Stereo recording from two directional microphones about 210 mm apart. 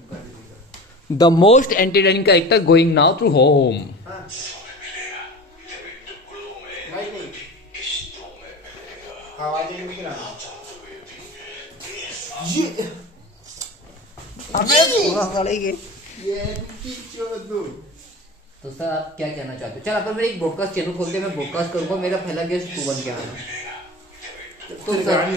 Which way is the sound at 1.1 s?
20° left (ahead or behind).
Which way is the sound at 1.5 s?
40° left (ahead or behind).